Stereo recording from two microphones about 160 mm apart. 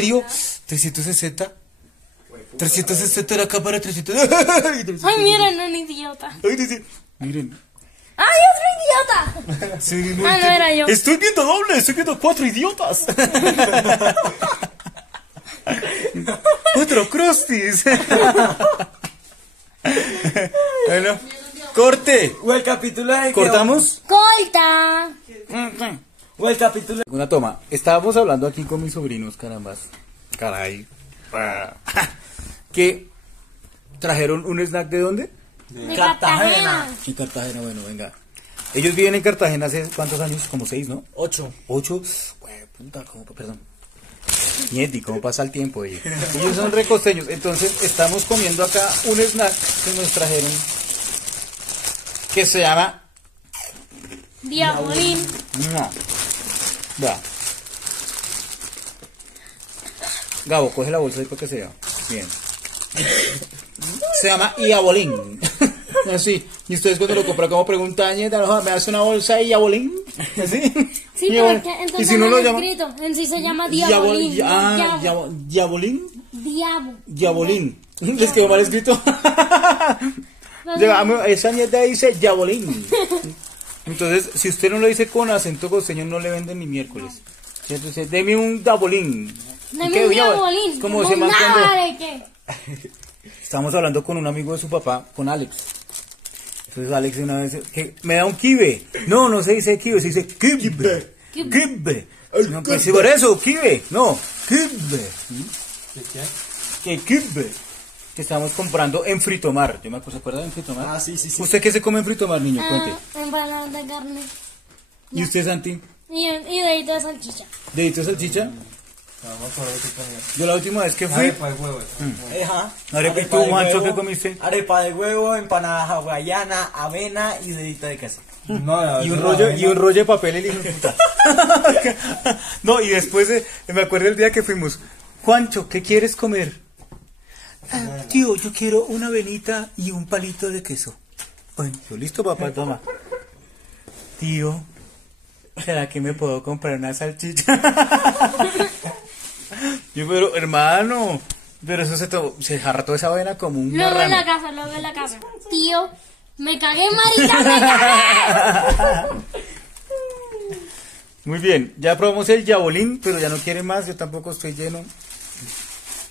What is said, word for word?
trescientos sesenta. trescientos sesenta la cámara, trescientos. Ay, miren, un idiota. Ay, dice, miren. ¡Ay, otro idiota! Sí, no, ah, no era yo. Estoy viendo doble, estoy viendo cuatro idiotas. Cuatro crusties. Bueno, corte. O el capítulo de ¿cortamos? Corta. O el capítulo. Una toma. Estábamos hablando aquí con mis sobrinos, carambas. Caray. Que trajeron un snack de dónde? De Cartagena. En Cartagena, bueno, venga. Ellos viven en Cartagena hace cuántos años, como seis, ¿no? Ocho. Ocho. Güey, puta, como, perdón. Nieti, cómo pasa el tiempo ellos. Ellos son recosteños. Entonces estamos comiendo acá un snack que nos trajeron, que se llama Diabolín. No. Va. Gabo, coge la bolsa ahí para que se vea. Bien. Se llama Diabolín. Así. Y ustedes cuando lo compran como preguntan, ¿me hace una bolsa de Diabolín? ¿Así? Sí, pero es que entonces ¿y si no lo llama? Escrito, en sí se llama Diabolín. Diabol, ah, Diabo, ¿Diabolín? Diabo. Diabolín. ¿Les quedó mal escrito? Esa nieta dice Diabolín. Entonces, si usted no lo dice con acento costeño, no le venden ni miércoles. Entonces, deme un Diabolín. Deme un Diabolín. ¿Cómo se llama? ¿De qué? Estamos hablando con un amigo de su papá, con Alex. Entonces Alex una vez, que me da un kibe. No, no se dice kibe, se dice kibe. Kibe. No, pues si por eso, kibe. No, kibe. ¿Qué kibe? Que estamos comprando en Fritomar. Yo me acuerdo, ¿se acuerda en Fritomar? Ah, sí, sí, sí. ¿Usted qué se come en Fritomar, niño? Cuente. Ah, empanadas de carne. ¿Y usted, Santi? Y, y dedito de salchicha. ¿Dedito de salchicha? Yo la última vez que fui arepa de huevo. Mm. Arepa ¿y tú, Juancho, qué comiste? Arepa de huevo, empanada hawaiana, avena y dedita de queso. No, y un rollo, y un rollo de papel y puta. No, y después de, me acuerdo el día que fuimos. Juancho, ¿qué quieres comer? Ah, tío, yo quiero una avenita y un palito de queso. Bueno, yo listo, papá, toma. Tío, ¿será que me puedo comprar una salchicha? Yo, pero hermano, pero eso se, se jarra toda esa vaina como un luego marrano. En la casa, luego en la casa. Tío, me cagué, marica, me cagué. Muy bien, ya probamos el Diabolín, pero ya no quiere más, yo tampoco estoy lleno.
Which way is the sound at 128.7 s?
25° right (ahead or behind).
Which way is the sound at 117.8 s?
55° right (ahead or behind).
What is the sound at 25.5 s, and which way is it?
Speech, 10° right (ahead or behind).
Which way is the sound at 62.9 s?
40° right (ahead or behind).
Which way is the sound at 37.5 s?
20° right (ahead or behind).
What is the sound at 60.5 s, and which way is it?
Speech, 10° right (ahead or behind).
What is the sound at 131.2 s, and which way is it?
Speech, 15° right (ahead or behind).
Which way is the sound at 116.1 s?
40° right (ahead or behind).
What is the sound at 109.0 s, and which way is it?
Speech, 15° right (ahead or behind).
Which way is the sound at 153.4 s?
Centre (ahead or behind).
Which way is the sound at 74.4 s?
70° right (ahead or behind).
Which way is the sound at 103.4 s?
10° right (ahead or behind).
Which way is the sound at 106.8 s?
Centre (ahead or behind).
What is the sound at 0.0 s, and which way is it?
Speech, centre (ahead or behind).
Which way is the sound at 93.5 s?
15° right (ahead or behind).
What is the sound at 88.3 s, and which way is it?
A man's voice, 15° right (ahead or behind).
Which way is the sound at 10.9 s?
Centre (ahead or behind).